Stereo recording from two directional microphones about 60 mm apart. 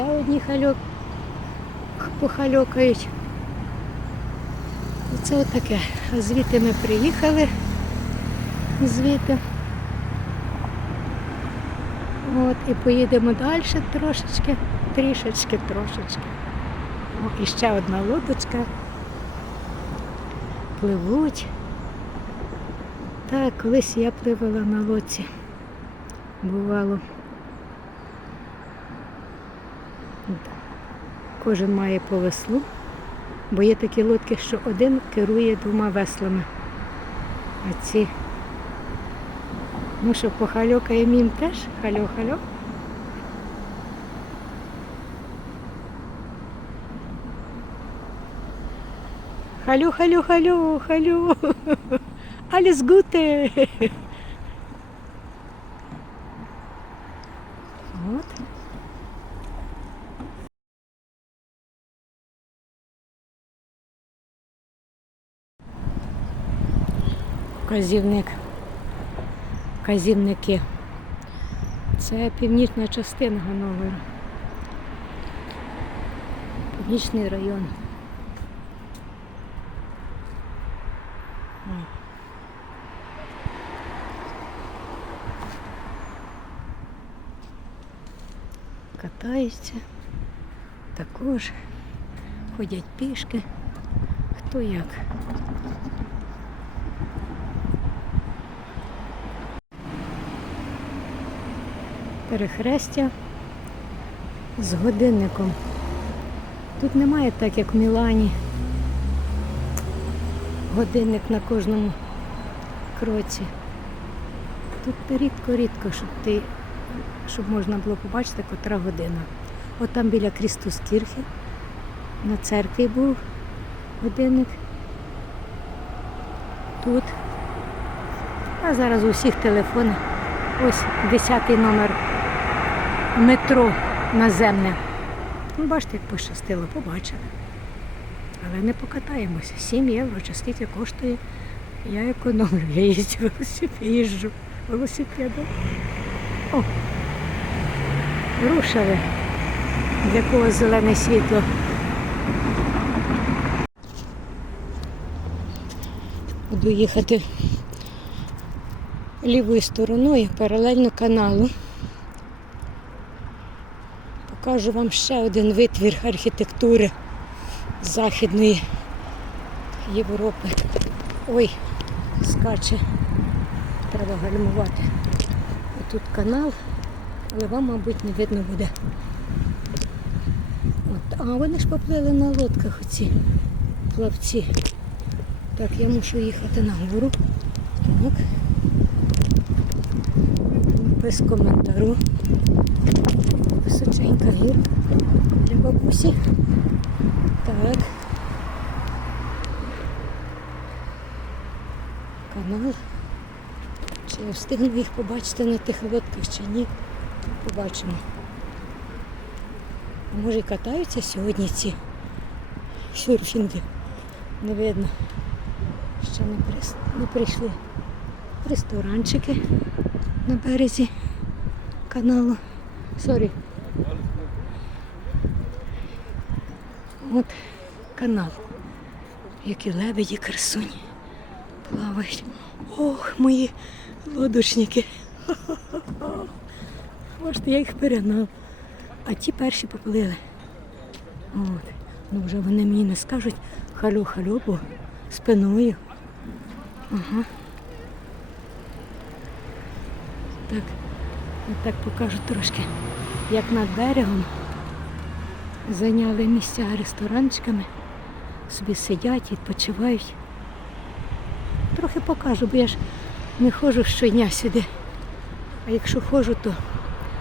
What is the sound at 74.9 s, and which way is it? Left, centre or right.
Vehicle, centre.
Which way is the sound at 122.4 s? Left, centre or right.
Left.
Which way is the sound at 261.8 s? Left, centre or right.
Left.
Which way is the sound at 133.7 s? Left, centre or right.
Centre.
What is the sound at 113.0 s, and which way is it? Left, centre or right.
Speech, centre.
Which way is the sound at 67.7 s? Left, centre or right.
Left.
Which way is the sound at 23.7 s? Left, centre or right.
Right.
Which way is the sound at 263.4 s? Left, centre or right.
Left.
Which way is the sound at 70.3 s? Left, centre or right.
Left.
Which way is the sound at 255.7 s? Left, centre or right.
Left.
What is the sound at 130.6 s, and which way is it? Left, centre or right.
Speech, left.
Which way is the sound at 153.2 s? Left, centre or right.
Centre.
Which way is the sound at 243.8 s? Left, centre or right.
Left.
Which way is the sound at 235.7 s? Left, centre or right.
Left.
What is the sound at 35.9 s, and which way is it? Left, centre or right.
Speech, right.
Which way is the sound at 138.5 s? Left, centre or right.
Centre.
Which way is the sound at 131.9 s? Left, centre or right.
Right.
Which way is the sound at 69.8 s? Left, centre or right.
Left.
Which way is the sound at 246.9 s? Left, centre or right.
Centre.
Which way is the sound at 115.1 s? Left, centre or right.
Left.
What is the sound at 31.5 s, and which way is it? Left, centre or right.
Speech, right.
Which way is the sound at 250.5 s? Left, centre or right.
Centre.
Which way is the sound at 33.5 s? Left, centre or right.
Right.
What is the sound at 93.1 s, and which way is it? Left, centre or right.
Speech, centre.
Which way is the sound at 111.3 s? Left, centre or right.
Left.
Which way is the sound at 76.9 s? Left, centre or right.
Left.